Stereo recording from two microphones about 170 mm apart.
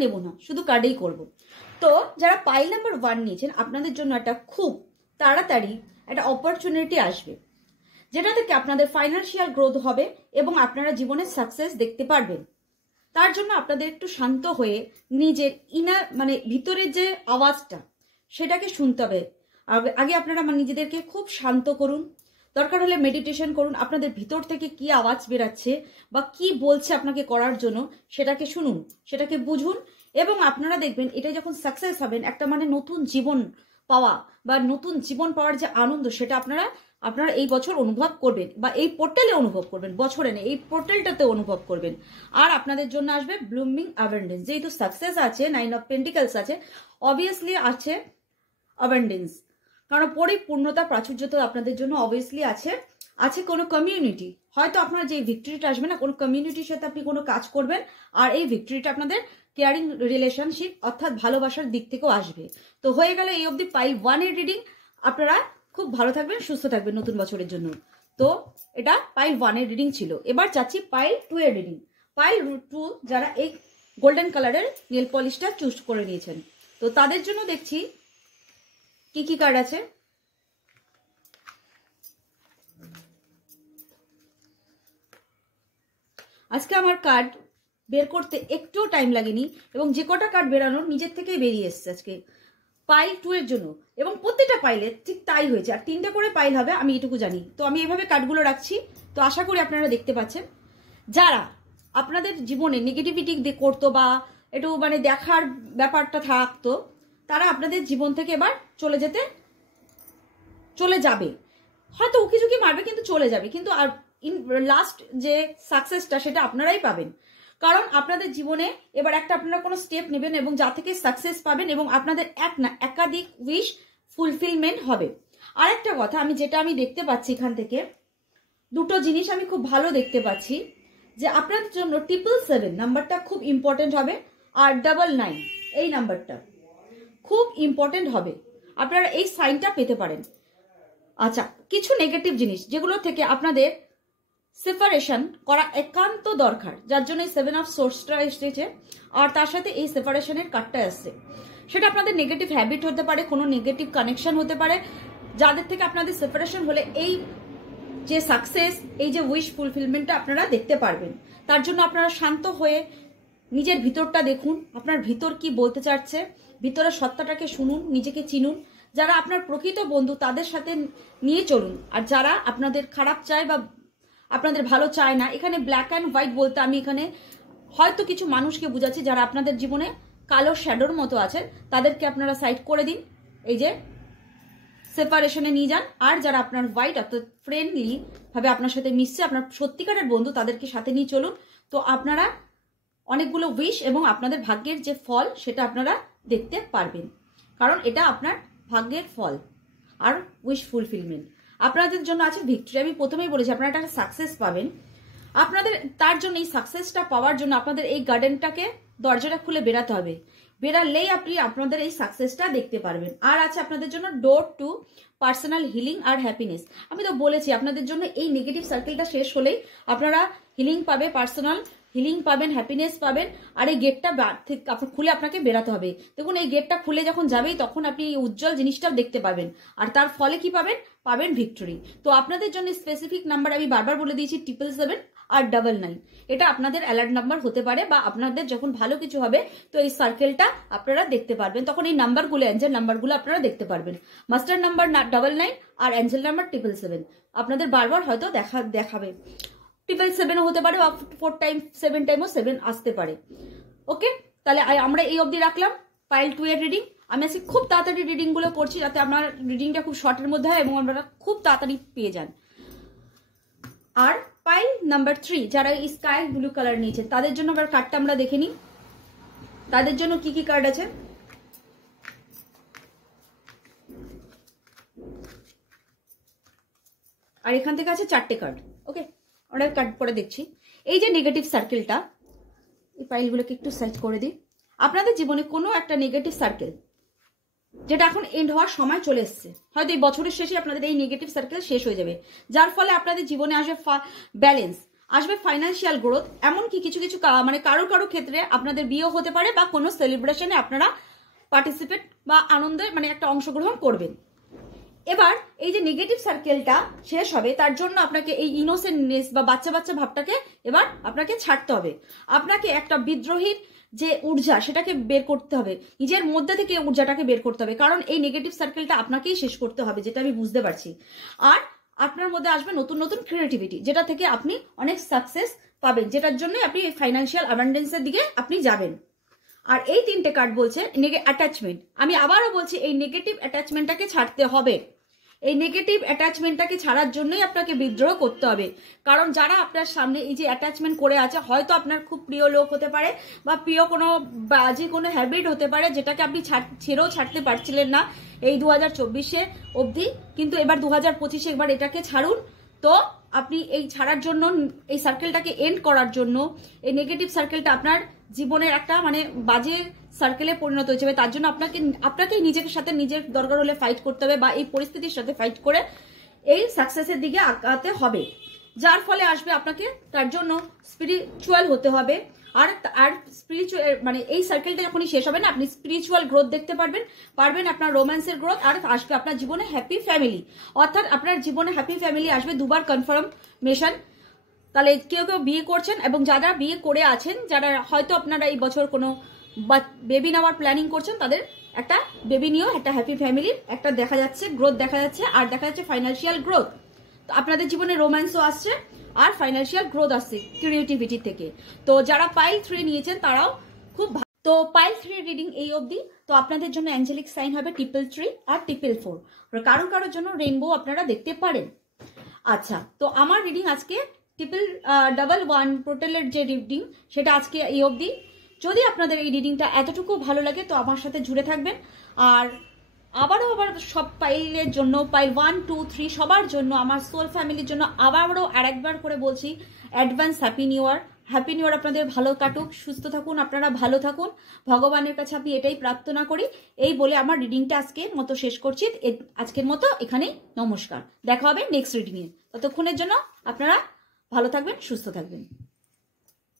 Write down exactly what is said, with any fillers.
দেবো না, শুধু কার্ডেই করব। তো যারা পাইল নাম্বার ওয়ান নিয়েছেন আপনাদের জন্য একটা খুব তাড়াতাড়ি একটা অপরচুনিটি আসবে, যেটা থেকে আপনাদের ফাইন্যান্সিয়াল গ্রোথ হবে এবং আপনারা জীবনে সাকসেস দেখতে পারবেন। তার জন্য আপনাদের একটু শান্ত হয়ে নিজের ইনার মানে ভিতরের যে আওয়াজটা সেটাকে শুনতে হবে। আগে আপনারা নিজেদেরকে খুব শান্ত করুন, দরকার হলে মেডিটেশন করুন, আপনাদের ভিতর থেকে কি আওয়াজ বেরাচ্ছে বা কি বলছে আপনাকে করার জন্য সেটাকে শুনুন, সেটাকে বুঝুন এবং আপনারা দেখবেন এটা যখন সাকসেস হবেন একটা মানে নতুন জীবন পাওয়া বা নতুন জীবন পাওয়ার যে আনন্দ সেটা আপনারা আপনারা এই বছর অনুভব করবেন বা এই পোর্টালে অনুভব করবেন, বছরে নেই এই পোর্টালটাতে অনুভব করবেন। আর আপনাদের জন্য আসবে ব্লুমিং অ্যাবান্ডেন্স। যেহেতু সাকসেস আছে, নাইন অফ পেন্টিকলস আছে, অবভিয়াসলি আছে অ্যাবান্ডেন্স, কারণ পরিপূর্ণতা প্রাচুর্যতা আপনাদের জন্য অবভিয়াসলি আছে। আছে কোনো কমিউনিটি, হয়তো আপনার যে ভিক্টরিটা আসবে না কোনো কমিউনিটির সাথে আপনি কোনো কাজ করবেন আর এই ভিক্টরিটা আপনাদের কেয়ারিং রিলেশনশিপ অর্থাৎ ভালোবাসার দিক থেকেও আসবে। তো হয়ে গেল এই অবধি পাইল ওয়ানের রিডিং। আপনারা খুব ভালো থাকবেন, সুস্থ থাকবেন নতুন বছরের জন্য। তো এটা পাইল ওয়ানের রিডিং ছিল। এবার যাচ্ছি পাইল টু এর রিডিং। পাইল টু যারা এই গোল্ডেন কালারের নেল পলিশটা চুজ করে নিয়েছেন তো তাদের জন্য দেখছি কি কি কার্ড আছে। আজকে আমার কার্ড বের করতে একটুও টাইম লাগেনি এবং যে কটা কার্ড বেরানোর নিজের থেকেই বেরিয়ে এসছে আজকে পাইল টু এর জন্য, এবং প্রত্যেকটা পাইলে ঠিক তাই হয়েছে। আর তিনটা করে পাইল হবে আমি এটুকু জানি। তো আমি এইভাবে কার্ডগুলো রাখছি, তো আশা করি আপনারা দেখতে পাচ্ছেন। যারা আপনাদের জীবনে নেগেটিভিটি করতো বা একটু মানে দেখার ব্যাপারটা থাকতো তারা আপনাদের জীবন থেকে এবার চলে যেতে চলে যাবে, হয়তো উকি ঝুঁকি মারবে কিন্তু চলে যাবে। কিন্তু আর ইন লাস্ট যে সাকসেসটা সেটা আপনারাই পাবেন, কারণ আপনাদের জীবনে এবার একটা আপনারা কোনো স্টেপ নেবেন এবং যা থেকে সাকসেস পাবেন এবং আপনাদের এক না একাধিক উইশ ফুলফিলমেন্ট হবে। আরেকটা কথা আমি যেটা আমি দেখতে পাচ্ছি এখান থেকে দুটো জিনিস আমি খুব ভালো দেখতে পাচ্ছি যে আপনাদের জন্য ট্রিপল সেভেন নাম্বারটা খুব ইম্পর্টেন্ট হবে আর ডাবল নাইন এই নাম্বারটা খুব ইম্পর্টেন্ট হবে, আপনারা এই সাইনটা পেতে পারেন। আচ্ছা, কিছু নেগেটিভ জিনিস যেগুলো থেকে আপনাদের সেপারেশন করা একান্ত দরকার, যার জন্য এই সেভেন অফ সোর্সটা এসেছে আর তার সাথে এই সেপারেশনের কার্ডটা আসছে। সেটা আপনাদের নেগেটিভ হ্যাবিট হতে পারে, কোনো নেগেটিভ কানেকশন হতে পারে, যাদের থেকে আপনাদের সেপারেশন হলে এই যে সাকসেস এই যে উইশ ফুলফিলমেন্টটা আপনারা দেখতে পারবেন। তার জন্য আপনারা শান্ত হয়ে নিজের ভিতরটা দেখুন, আপনার ভিতর কি বলতে চাচ্ছে, ভিতরের সত্তাটাকে শুনুন, নিজেকে চিনুন। যারা আপনার প্রকৃত বন্ধু তাদের সাথে নিয়ে চলুন, আর যারা আপনাদের খারাপ চায় বা আপনাদের ভালো চায় না, এখানে ব্ল্যাক অ্যান্ড হোয়াইট বলতে আমি এখানে হয়তো কিছু মানুষকে বুঝাচ্ছি যারা আপনাদের জীবনে কালো শ্যাডোর মতো আছে তাদেরকে আপনারা সাইড করে দিন, এই যে সেপারেশনে নিয়ে যান। আর যারা আপনার হোয়াইট অর্থাৎ ফ্রেন্ডলি ভাবে আপনার সাথে মিশছে, আপনার সত্যিকারের বন্ধু, তাদেরকে সাথে নিয়ে চলুন। তো আপনারা অনেকগুলো উইশ এবং আপনাদের ভাগ্যের যে ফল সেটা আপনারা দেখতে পারবেন, কারণ এটা আপনার ভাগ্যের ফল আর উইশ ফুলফিলমেন্ট আপনাদের জন্য আছে ভিক্টরি। আমি প্রথমেই বলেছি আপনারা একটা সাকসেস পাবেন, আপনাদের তার জন্য এই সাকসেসটা পাওয়ার জন্য আপনাদের এই গার্ডেনটাকে দরজাটা খুলে বেরাতে হবে, বেরালেই আপনি আপনাদের এই সাকসেসটা দেখতে পারবেন। আর আছে আপনাদের জন্য door to personal healing R happiness. আমি তো বলেছি আপনাদের জন্য এই নেগেটিভ সার্কেলটা শেষ হলেই আপনারা হিলিং পাবে, পার্সোনাল হিলিং পাবেন, হ্যাপিনেস পাবেন। আর এই গেটটা খুলে আপনাকে বেরাতে হবে। দেখুন এই গেটটা খুলে যখন যাবেই তখন আপনি এই উজ্জ্বল জিনিসটাও দেখতে পাবেন, আর তার ফলে কি পাবেন পাবেন ভিক্টরি। তো আপনাদের জন্য স্পেসিফিক নাম্বার আমি বারবার বলে দিয়েছি ট্রিপল সেভেন আর ডাবল নাইন। এটা আপনাদের অ্যালার্ট নাম্বার হতে পারে, বা আপনাদের যখন ভালো কিছু হবে তো এই সার্কেলটা আপনারা দেখতে পারবেন, তখন এই নাম্বারগুলো অ্যাঞ্জেল নাম্বারগুলো আপনারা দেখতে পারবেন। মাস্টার নাম্বার ডাবল নাইন আর অ্যাঞ্জেল নাম্বার ট্রিপল সেভেন আপনাদের বারবার হয়তো দেখা দেখাবে। ট্রিপল সেভেনও হতে পারে, বা ফোর টাইম সেভেন টাইমও সেভেন আসতে পারে। ওকে, তাহলে আমরা এই অবধি রাখলাম পাইল টু এর রিডিং। আমি আজকে খুব তাড়াতাড়ি রিডিংগুলো করছি যাতে আপনার রিডিংটা খুব শর্টের মধ্যে হয় এবং আপনারা খুব তাড়াতাড়ি পেয়ে যান। আর পাইল নাম্বার থ্রি যারা স্কাই ব্লু কালার নিয়েছেন তাদের জন্য আবার কার্ডটা আমরা দেখে নিই, তাদের জন্য কি কি কার্ড আছে। আর এখান থেকে আছে চারটে কার্ড। ওকে, আমরা কার্ড পরে দেখছি। এই যে নেগেটিভ সার্কেলটা, এই পাইলগুলোকে একটু সাইজ করে দিই। আপনাদের জীবনে কোনো একটা নেগেটিভ সার্কেল যেটা এখন এন্ড হওয়ার সময় চলে এসছে, হয়তো এই বছরের শেষে আপনাদের এই নেগেটিভ সার্কেল শেষ হয়ে যাবে, যার ফলে আপনাদের জীবনে আসবে ব্যালেন্স, আসবে ফাইন্যান্সিয়াল গ্রোথ। এমনকি কিছু কিছু মানে কারো কারো ক্ষেত্রে আপনাদের বিয়ে হতে পারে, বা কোনো সেলিব্রেশনে আপনারা পার্টিসিপেট বা আনন্দে মানে একটা অংশগ্রহণ করবেন। এবার এই যে নেগেটিভ সার্কেলটা শেষ হবে, তার জন্য আপনাকে এই ইনোসেন্টনেস বা বাচ্চা বাচ্চা ভাবটাকে এবার আপনাকে ছাড়তে হবে। আপনাকে একটা বিদ্রোহীর যে ঊর্জা সেটাকে বের করতে হবে, নিজের মধ্যে থেকে ঊর্জাটাকে বের করতে হবে, কারণ এই নেগেটিভ সার্কেলটা আপনাকেই শেষ করতে হবে, যেটা আমি বুঝতে পারছি। আর আপনার মধ্যে আসবে নতুন নতুন ক্রিয়েটিভিটি, যেটা থেকে আপনি অনেক সাকসেস পাবেন, যেটার জন্য আপনি ফাইন্যান্সিয়াল অ্যাবান্ডেন্সের দিকে আপনি যাবেন। আর এই তিনটে কার্ড বলছে অ্যাটাচমেন্ট। আমি আবারও বলছি এই নেগেটিভ অ্যাটাচমেন্টটাকে ছাড়তে হবে। এই নেগেটিভ অ্যাটাচমেন্টটাকে ছাড়ার জন্যই আপনাকে বিদ্রোহ করতে হবে, কারণ যারা আপনার সামনে এই যে অ্যাটাচমেন্ট করে আছে, হয়তো আপনার খুব প্রিয় লোক হতে পারে, বা প্রিয় কোনো বাজে কোনো হ্যাবিট হতে পারে, যেটাকে আপনি ছেড়েও ছাড়তে পারছিলেন না এই দু হাজার চব্বিশে অবধি, কিন্তু এবার দু হাজার পঁচিশে একবার এটাকে ছাড়ুন। তো আপনি এই ছাড়ার জন্য, এই সার্কেলটাকে এন্ড করার জন্য, এই নেগেটিভ সার্কেলটা আপনার জীবনের একটা মানে বাজে সার্কেলে পরিণত হয়ে যাবে, তার জন্য আপনাকে আপনাকেই নিজের সাথে নিজের দরকার হলে ফাইট করতে হবে, বা এই পরিস্থিতির সাথে ফাইট করে এই সাকসেসের দিকে আগাতে হবে, যার ফলে আসবে আপনাকে তার জন্য স্পিরিচুয়াল হতে হবে। আর আর স্পিরিচুয়াল মানে এই সার্কেলটা যখনই শেষ হবে না, আপনি স্পিরিচুয়াল গ্রোথ দেখতে পারবেন পারবেন আপনার রোম্যান্সের গ্রোথ, আর আসবে আপনার জীবনে হ্যাপি ফ্যামিলি, অর্থাৎ আপনার জীবনে হ্যাপি ফ্যামিলি আসবে দুবার কনফার্মেশন। তাহলে কেউ কেউ বিয়ে করছেন, এবং যারা বিয়ে করে আছেন, যারা হয়তো আপনারা এই বছর কোনো বেবি নেওয়ার প্ল্যানিং করছেন, তাদের একটা বেবি নিয়েও একটা হ্যাপি ফ্যামিলির একটা দেখা যাচ্ছে গ্রোথ দেখা যাচ্ছে, আর দেখা যাচ্ছে ফাইন্যান্সিয়াল গ্রোথ। তো আপনাদের জীবনে রোম্যান্সও আসছে আর ফাইন্যান্সিয়াল গ্রোথ আসছে ক্রিয়েটিভিটি থেকে। তো যারা পাইল থ্রি নিয়েছেন তারাও খুব ভালো। তো পাইল থ্রি রিডিং এই অবধি। তো আপনাদের জন্য অ্যাঞ্জেলিক সাইন হবে ট্রিপল থ্রি আর ট্রিপল ফোর, কারো কারোর জন্য রেইনবো আপনারা দেখতে পারেন। আচ্ছা, তো আমার রিডিং আজকে ট্রিপল ডাবল ওয়ান পোর্টালের যে রিডিং সেটা আজকে এই অবধি। যদি আপনাদের এই রিডিংটা এতটুকু ভালো লাগে তো আমার সাথে জুড়ে থাকবেন। আর আবারও আবার সব পাইলের জন্য, পাইল ওয়ান টু থ্রি সবার জন্য, আমার সোল ফ্যামিলির জন্য আবারও আর একবার করে বলছি advance happy new year. Happy new year আপনাদের ভালো কাটুক, সুস্থ থাকুন, আপনারা ভালো থাকুন, ভগবানের কাছে আমি এটাই প্রার্থনা করি। এই বলে আমার রিডিংটা আজকের মতো শেষ করছি। আজকের মতো এখানেই নমস্কার, দেখা হবে নেক্সট রিডিংয়ে। ততক্ষণের জন্য আপনারা ভালো থাকবেন, সুস্থ থাকবেন।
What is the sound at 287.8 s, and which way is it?
A woman's voice, 35° right (ahead or behind).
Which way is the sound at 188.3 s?
35° right (ahead or behind).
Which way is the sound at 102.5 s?
30° right (ahead or behind).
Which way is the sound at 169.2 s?
40° right (ahead or behind).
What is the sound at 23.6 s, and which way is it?
A woman's voice, 30° right (ahead or behind).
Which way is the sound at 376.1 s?
40° right (ahead or behind).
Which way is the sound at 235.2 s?
35° right (ahead or behind).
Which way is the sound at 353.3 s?
35° right (ahead or behind).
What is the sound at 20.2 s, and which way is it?
Speech, 30° right (ahead or behind).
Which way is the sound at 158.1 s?
35° right (ahead or behind).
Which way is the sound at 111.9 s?
35° right (ahead or behind).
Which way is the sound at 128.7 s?
35° right (ahead or behind).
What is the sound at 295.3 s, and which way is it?
A woman's voice, 40° right (ahead or behind).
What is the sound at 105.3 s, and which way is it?
A woman's voice, 35° right (ahead or behind).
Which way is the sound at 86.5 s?
35° right (ahead or behind).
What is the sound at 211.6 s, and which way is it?
A woman's voice, 40° right (ahead or behind).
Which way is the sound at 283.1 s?
20° right (ahead or behind).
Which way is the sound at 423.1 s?
35° right (ahead or behind).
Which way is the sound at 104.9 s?
20° right (ahead or behind).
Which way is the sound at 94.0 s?
40° right (ahead or behind).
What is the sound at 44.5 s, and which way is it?
A woman's voice, 35° right (ahead or behind).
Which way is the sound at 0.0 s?
30° right (ahead or behind).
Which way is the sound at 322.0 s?
35° right (ahead or behind).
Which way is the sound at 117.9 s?
40° right (ahead or behind).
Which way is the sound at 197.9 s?
40° right (ahead or behind).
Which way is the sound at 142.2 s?
Centre (ahead or behind).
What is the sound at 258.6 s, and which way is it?
A woman's voice, 35° right (ahead or behind).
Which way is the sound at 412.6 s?
40° right (ahead or behind).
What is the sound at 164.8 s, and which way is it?
A woman's voice, 35° right (ahead or behind).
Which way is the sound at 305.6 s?
35° right (ahead or behind).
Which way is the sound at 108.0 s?
30° right (ahead or behind).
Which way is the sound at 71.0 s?
40° right (ahead or behind).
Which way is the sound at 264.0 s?
40° right (ahead or behind).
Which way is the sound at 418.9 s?
35° right (ahead or behind).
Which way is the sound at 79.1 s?
40° right (ahead or behind).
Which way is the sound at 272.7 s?
Centre (ahead or behind).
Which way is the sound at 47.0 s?
40° right (ahead or behind).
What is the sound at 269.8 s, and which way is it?
A woman's voice, 40° right (ahead or behind).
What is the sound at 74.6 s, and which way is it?
A woman's voice, 35° right (ahead or behind).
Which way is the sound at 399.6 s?
35° right (ahead or behind).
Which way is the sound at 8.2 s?
40° right (ahead or behind).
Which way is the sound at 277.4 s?
40° right (ahead or behind).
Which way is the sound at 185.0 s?
35° right (ahead or behind).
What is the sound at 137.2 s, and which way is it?
A woman's voice, 35° right (ahead or behind).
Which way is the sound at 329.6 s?
40° right (ahead or behind).